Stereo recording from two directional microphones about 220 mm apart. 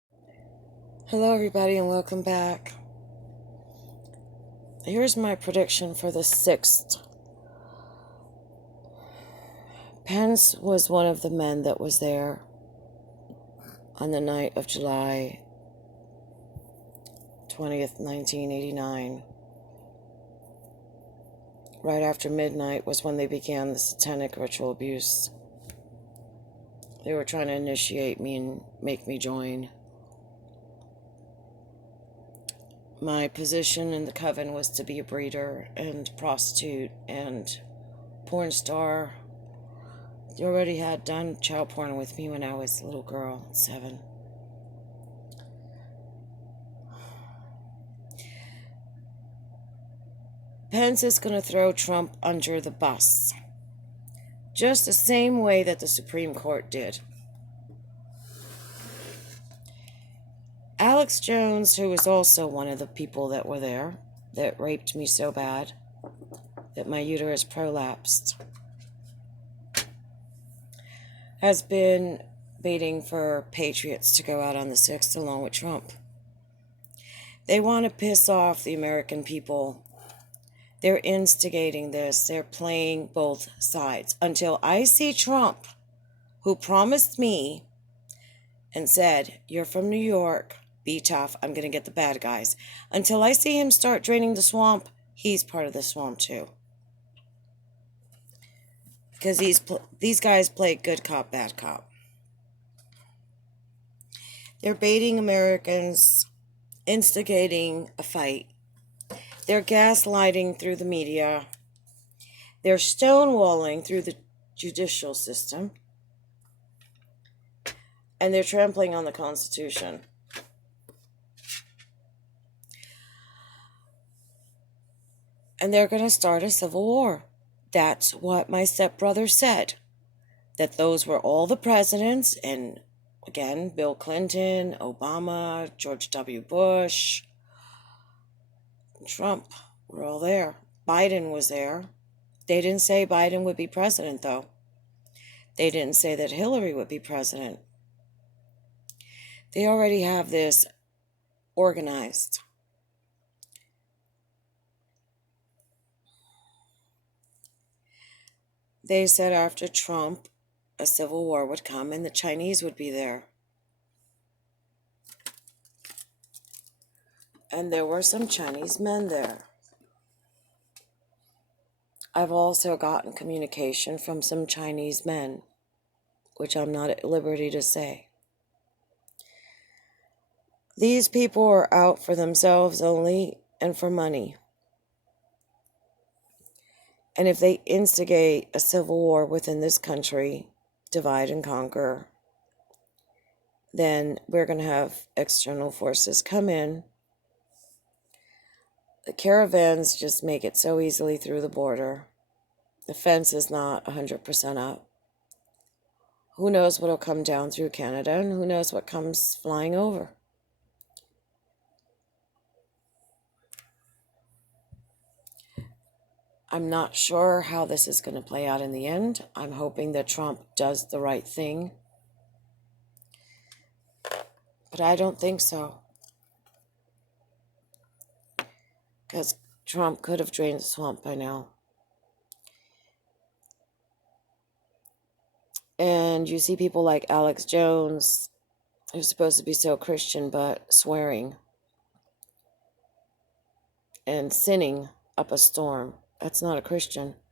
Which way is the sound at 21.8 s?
25° right (ahead or behind).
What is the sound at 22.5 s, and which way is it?
Speech, 25° right (ahead or behind).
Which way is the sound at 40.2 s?
35° right (ahead or behind).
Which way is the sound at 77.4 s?
30° right (ahead or behind).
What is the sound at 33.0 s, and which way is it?
Speech, 30° right (ahead or behind).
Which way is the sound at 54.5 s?
30° right (ahead or behind).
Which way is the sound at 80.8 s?
30° right (ahead or behind).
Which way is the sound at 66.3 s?
25° right (ahead or behind).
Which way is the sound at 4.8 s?
30° right (ahead or behind).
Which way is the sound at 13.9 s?
25° right (ahead or behind).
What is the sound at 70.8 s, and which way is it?
Speech, 30° right (ahead or behind).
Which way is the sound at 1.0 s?
30° right (ahead or behind).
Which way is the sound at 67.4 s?
25° right (ahead or behind).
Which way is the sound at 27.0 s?
25° right (ahead or behind).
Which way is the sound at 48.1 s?
30° right (ahead or behind).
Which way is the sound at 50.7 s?
30° right (ahead or behind).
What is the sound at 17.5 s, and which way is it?
Speech, 25° right (ahead or behind).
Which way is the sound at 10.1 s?
25° right (ahead or behind).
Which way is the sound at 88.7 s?
30° right (ahead or behind).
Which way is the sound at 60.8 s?
30° right (ahead or behind).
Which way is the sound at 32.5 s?
30° right (ahead or behind).